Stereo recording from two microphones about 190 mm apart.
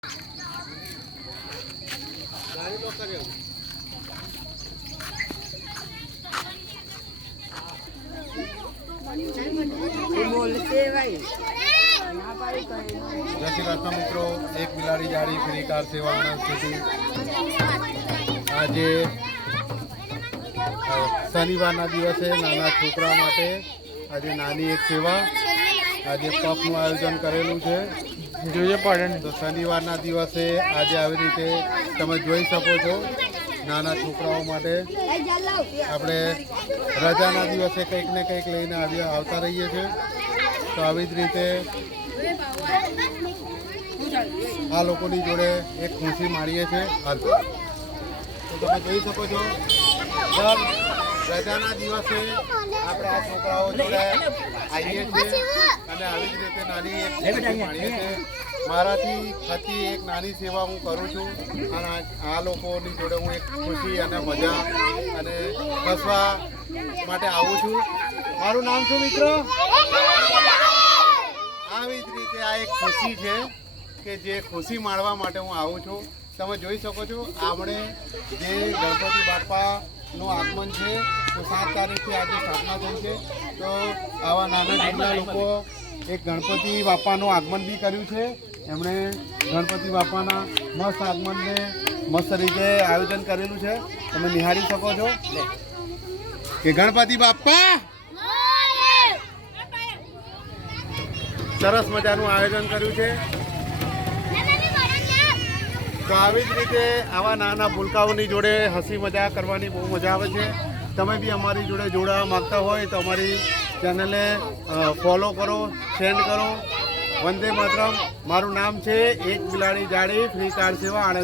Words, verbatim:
જય શ્રી કૃષ્ણ મિત્રો, એક બિલાડી જાળી ફ્રી કાર સેવા આણંદ સુધી આજે શનિવારના દિવસે નાના છોકરા માટે આજે નાની એક સેવા આજે પફનું આયોજન કરેલું છે. જોઈએ પડે તો શનિવારના દિવસે આજે આવી રીતે તમે જોઈ શકો છો નાના છોકરાઓ માટે આપણે રજાના દિવસે કંઈક ને કંઈક લઈને આવી આવતા રહીએ છીએ. તો આવી જ રીતે આ લોકોની જોડે એક ખુશી માણીએ છીએ. તો તમે જોઈ શકો છો દર રજાના દિવસે આપણે આ છોકરાઓ જોડે આવીએ છીએ અને આવી જ રીતે નાની એક ખુશી માણીએ છીએ. મારાથી થતી એક નાની સેવા હું કરું છું અને આ લોકોની જોડે હું એક ખુશી અને મજા અને હસવા માટે આવું છું. મારું નામ શું મિત્રો? આવી જ રીતે આ એક ખુશી છે કે જે ખુશી માણવા માટે હું આવું છું. તમે જોઈ શકો છો આપણે જે ગણપતિ બાપાનું આગમન છે તો સાત તારીખથી આજે સ્થાપના થઈ છે. તો આવા નાના નાના લોકો એક ગણપતિ બાપાનું આગમન બી કર્યું છે. એમણે ગણપતિ બાપાના મસ્ત આગમનને મસ્ત રીતે આયોજન કરેલું છે. તમે નિહાળી શકો છો કે ગણપતિ બાપા સરસ મજાનું આયોજન કર્યું છે. તો આવી જ રીતે આવા નાના ભૂલકાઓની જોડે હસી મજા કરવાની બહુ મજા આવે છે. તમે બી અમારી જોડે જોડાવા માગતા હોય તો અમારી ચેનલને ફોલો કરો, સેન્ડ કરો. વંદે માતરમ. મારું નામ છે એક બિલાડી જાળી ફ્રી કાર સેવા આણંદ.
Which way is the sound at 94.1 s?
30° left (ahead or behind).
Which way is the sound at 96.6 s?
60° left (ahead or behind).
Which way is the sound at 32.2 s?
55° left (ahead or behind).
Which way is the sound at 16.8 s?
70° left (ahead or behind).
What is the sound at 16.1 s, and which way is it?
A child's voice, 70° left (ahead or behind).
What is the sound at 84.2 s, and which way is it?
Speech, 25° left (ahead or behind).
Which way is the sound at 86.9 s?
20° left (ahead or behind).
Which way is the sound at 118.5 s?
15° left (ahead or behind).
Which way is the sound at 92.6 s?
10° left (ahead or behind).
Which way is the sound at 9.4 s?
60° left (ahead or behind).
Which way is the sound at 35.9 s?
5° left (ahead or behind).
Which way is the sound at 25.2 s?
60° left (ahead or behind).